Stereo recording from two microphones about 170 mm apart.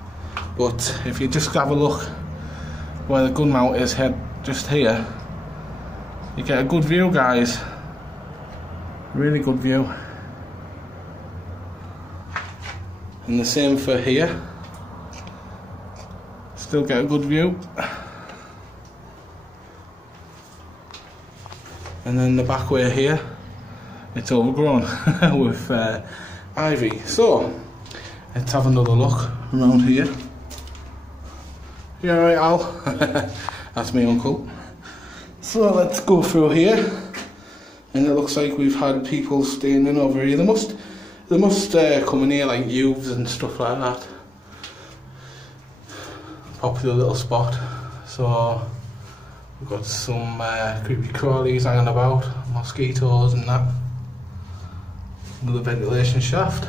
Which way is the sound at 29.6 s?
15° right (ahead or behind).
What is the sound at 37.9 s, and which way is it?
Speech, centre (ahead or behind).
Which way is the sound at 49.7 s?
5° left (ahead or behind).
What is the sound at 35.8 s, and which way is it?
Speech, 5° right (ahead or behind).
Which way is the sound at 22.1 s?
Centre (ahead or behind).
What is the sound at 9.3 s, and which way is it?
A man's voice, 15° left (ahead or behind).